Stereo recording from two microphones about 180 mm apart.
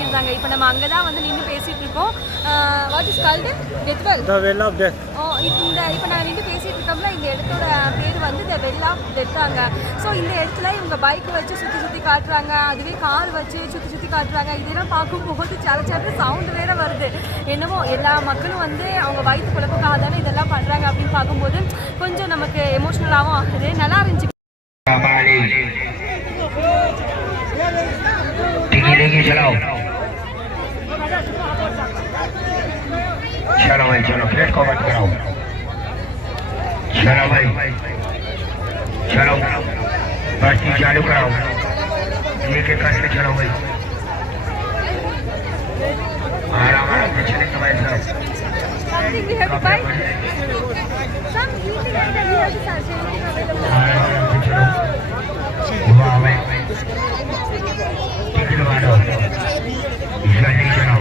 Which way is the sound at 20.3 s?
15° right (ahead or behind).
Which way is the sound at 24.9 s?
45° left (ahead or behind).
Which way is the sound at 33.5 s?
55° left (ahead or behind).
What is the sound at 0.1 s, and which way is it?
Speech, 15° right (ahead or behind).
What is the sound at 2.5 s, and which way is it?
Speech, 15° right (ahead or behind).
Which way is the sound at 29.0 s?
60° left (ahead or behind).